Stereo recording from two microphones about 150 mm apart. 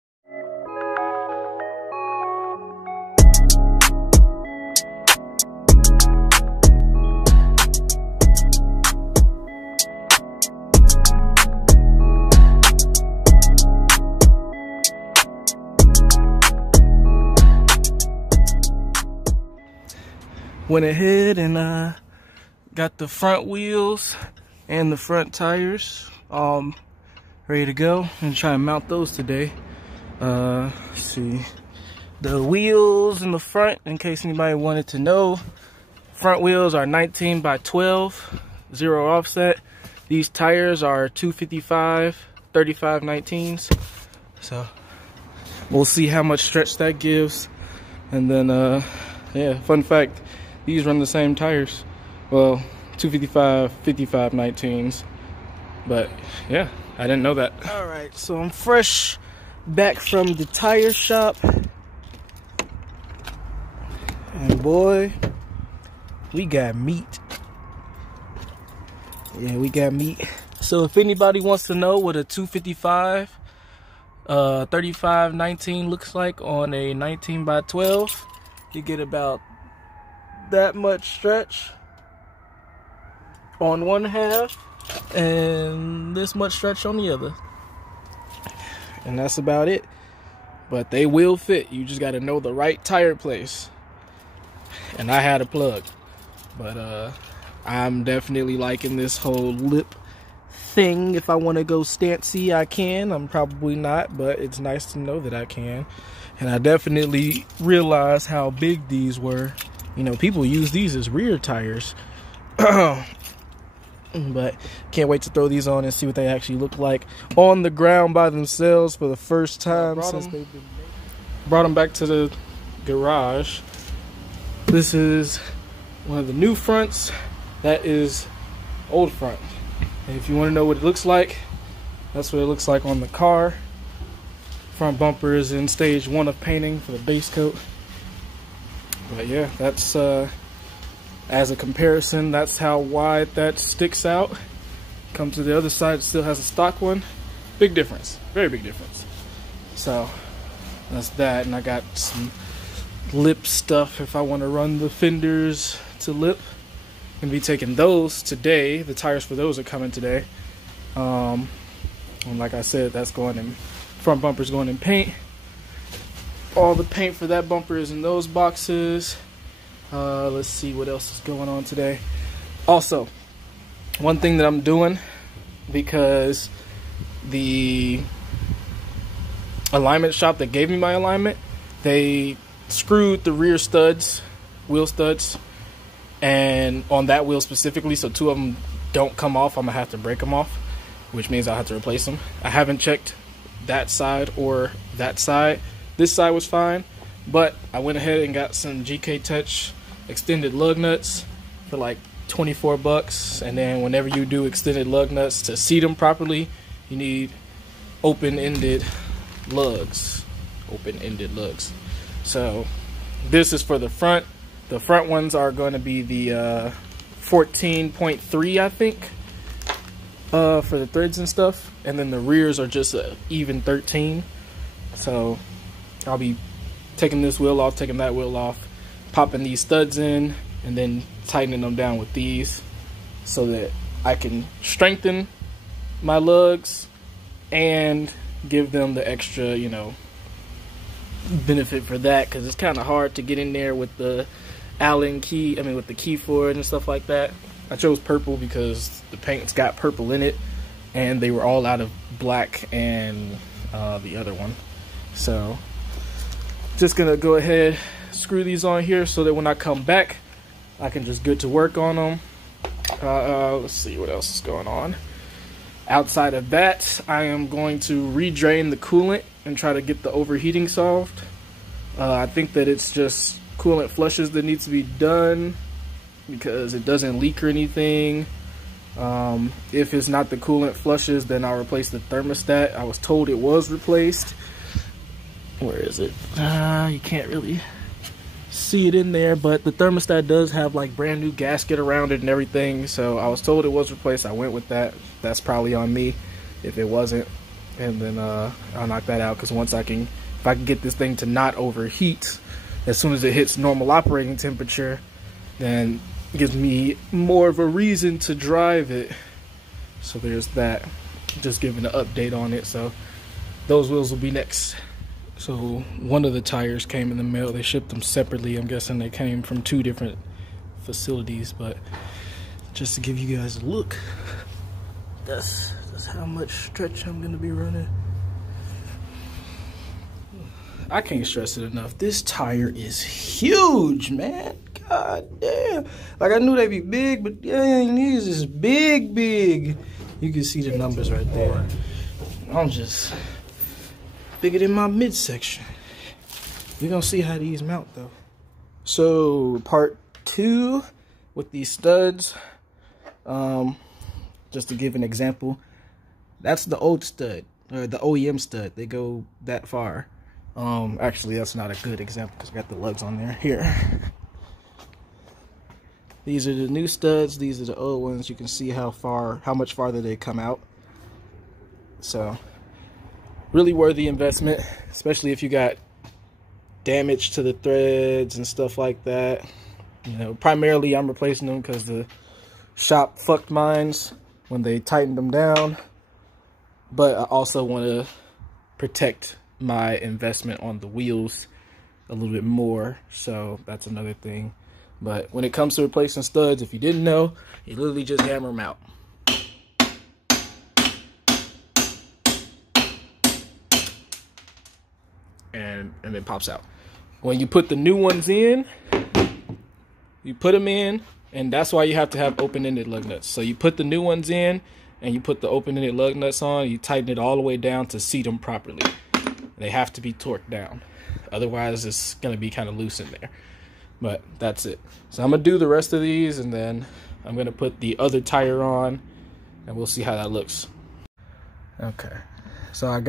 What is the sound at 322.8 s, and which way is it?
Speech, 5° left (ahead or behind).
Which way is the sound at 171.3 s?
15° right (ahead or behind).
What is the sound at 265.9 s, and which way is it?
Speech, 10° right (ahead or behind).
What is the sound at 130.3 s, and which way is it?
Speech, 5° right (ahead or behind).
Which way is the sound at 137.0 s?
30° right (ahead or behind).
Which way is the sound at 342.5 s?
5° right (ahead or behind).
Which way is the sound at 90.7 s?
5° left (ahead or behind).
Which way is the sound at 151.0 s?
Centre (ahead or behind).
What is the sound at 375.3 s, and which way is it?
Speech, centre (ahead or behind).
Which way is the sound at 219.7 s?
10° right (ahead or behind).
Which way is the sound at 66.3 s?
10° right (ahead or behind).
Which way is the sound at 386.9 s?
25° right (ahead or behind).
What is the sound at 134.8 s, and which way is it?
Speech, 5° right (ahead or behind).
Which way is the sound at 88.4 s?
Centre (ahead or behind).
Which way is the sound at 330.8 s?
10° right (ahead or behind).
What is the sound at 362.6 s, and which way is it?
Speech, 15° right (ahead or behind).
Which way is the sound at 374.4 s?
20° right (ahead or behind).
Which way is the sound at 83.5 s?
15° left (ahead or behind).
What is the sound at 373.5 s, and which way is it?
Speech, 5° right (ahead or behind).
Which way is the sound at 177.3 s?
5° right (ahead or behind).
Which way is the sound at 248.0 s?
Centre (ahead or behind).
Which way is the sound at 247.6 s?
15° right (ahead or behind).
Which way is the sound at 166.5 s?
Centre (ahead or behind).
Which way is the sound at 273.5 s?
15° right (ahead or behind).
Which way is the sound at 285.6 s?
5° right (ahead or behind).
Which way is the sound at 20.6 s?
5° right (ahead or behind).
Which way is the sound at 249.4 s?
15° right (ahead or behind).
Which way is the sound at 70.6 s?
30° right (ahead or behind).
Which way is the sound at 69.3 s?
15° right (ahead or behind).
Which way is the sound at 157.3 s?
Centre (ahead or behind).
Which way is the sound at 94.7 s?
5° right (ahead or behind).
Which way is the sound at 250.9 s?
15° right (ahead or behind).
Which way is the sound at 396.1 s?
20° right (ahead or behind).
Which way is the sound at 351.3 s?
5° right (ahead or behind).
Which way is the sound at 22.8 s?
Centre (ahead or behind).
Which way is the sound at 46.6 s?
25° right (ahead or behind).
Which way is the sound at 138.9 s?
5° right (ahead or behind).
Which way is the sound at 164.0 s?
Centre (ahead or behind).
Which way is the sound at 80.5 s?
20° left (ahead or behind).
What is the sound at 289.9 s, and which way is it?
Speech, 10° right (ahead or behind).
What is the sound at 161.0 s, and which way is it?
Speech, 15° right (ahead or behind).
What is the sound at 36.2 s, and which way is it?
Speech, 15° right (ahead or behind).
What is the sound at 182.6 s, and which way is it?
Speech, 5° right (ahead or behind).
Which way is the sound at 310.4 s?
15° right (ahead or behind).